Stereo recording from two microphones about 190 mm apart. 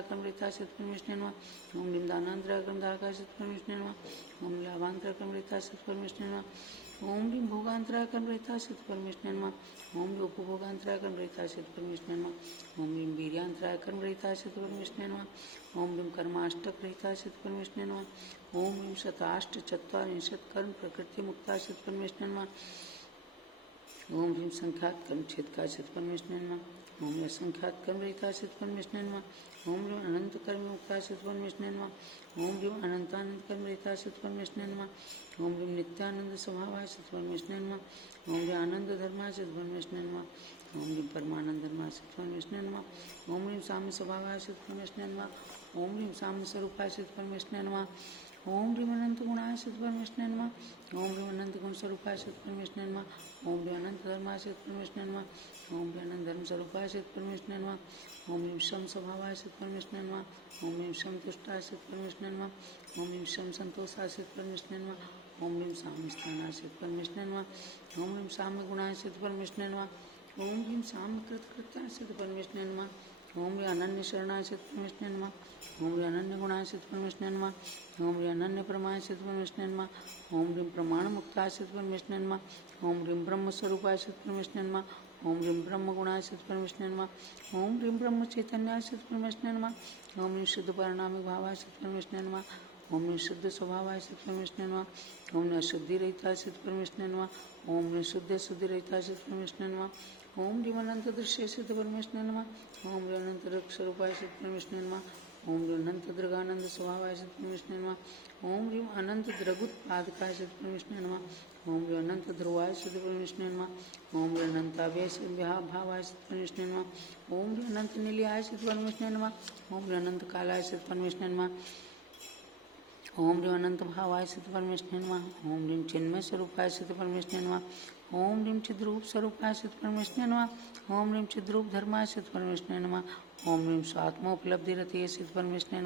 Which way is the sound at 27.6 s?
55° right (ahead or behind).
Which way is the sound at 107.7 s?
60° right (ahead or behind).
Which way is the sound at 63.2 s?
60° right (ahead or behind).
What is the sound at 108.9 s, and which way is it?
Speech, 60° right (ahead or behind).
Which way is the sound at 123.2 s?
60° right (ahead or behind).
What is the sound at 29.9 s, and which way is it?
Speech, 60° right (ahead or behind).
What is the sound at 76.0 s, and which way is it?
Speech, 60° right (ahead or behind).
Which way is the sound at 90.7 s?
60° right (ahead or behind).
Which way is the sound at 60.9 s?
60° right (ahead or behind).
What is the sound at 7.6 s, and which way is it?
Speech, 55° right (ahead or behind).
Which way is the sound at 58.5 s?
60° right (ahead or behind).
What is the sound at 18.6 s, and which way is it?
Speech, 60° right (ahead or behind).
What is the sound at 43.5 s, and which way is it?
Speech, 55° right (ahead or behind).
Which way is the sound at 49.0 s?
60° right (ahead or behind).